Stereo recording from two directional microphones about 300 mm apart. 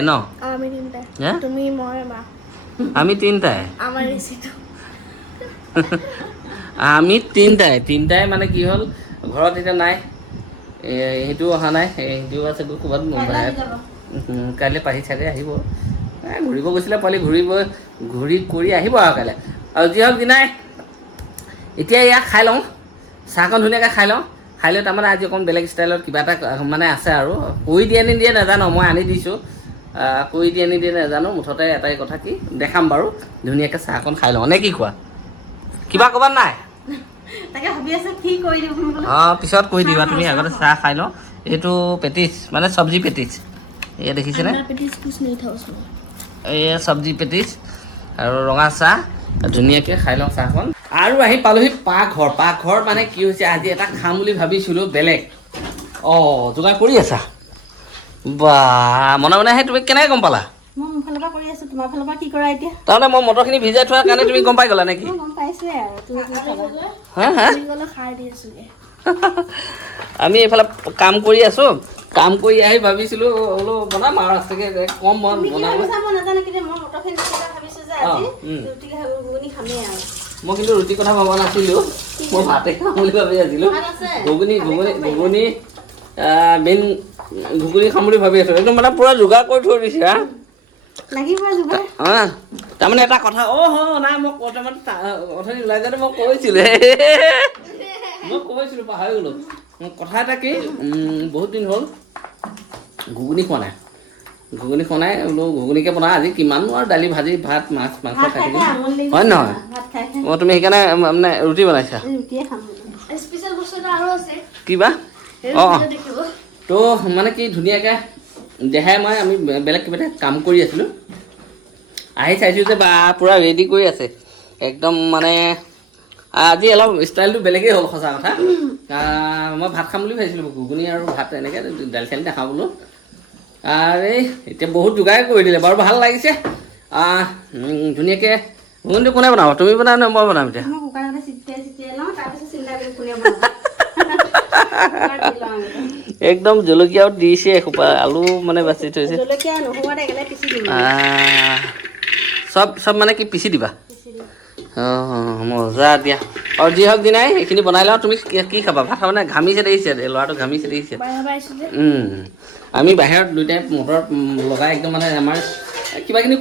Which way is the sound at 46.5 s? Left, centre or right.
Centre.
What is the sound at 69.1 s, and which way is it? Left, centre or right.
Speech, centre.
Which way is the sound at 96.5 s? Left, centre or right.
Centre.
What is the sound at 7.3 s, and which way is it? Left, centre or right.
Speech, centre.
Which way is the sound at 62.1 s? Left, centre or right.
Centre.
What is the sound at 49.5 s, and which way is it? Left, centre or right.
Speech, right.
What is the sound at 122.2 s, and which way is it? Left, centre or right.
Speech, centre.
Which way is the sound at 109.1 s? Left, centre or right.
Centre.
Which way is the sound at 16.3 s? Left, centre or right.
Centre.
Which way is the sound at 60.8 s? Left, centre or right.
Centre.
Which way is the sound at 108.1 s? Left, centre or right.
Centre.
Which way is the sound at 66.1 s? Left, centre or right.
Centre.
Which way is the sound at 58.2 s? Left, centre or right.
Centre.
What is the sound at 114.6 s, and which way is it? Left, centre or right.
Speech, centre.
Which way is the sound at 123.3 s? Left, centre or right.
Centre.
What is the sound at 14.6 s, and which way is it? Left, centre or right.
Speech, centre.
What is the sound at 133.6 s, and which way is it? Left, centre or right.
Speech, centre.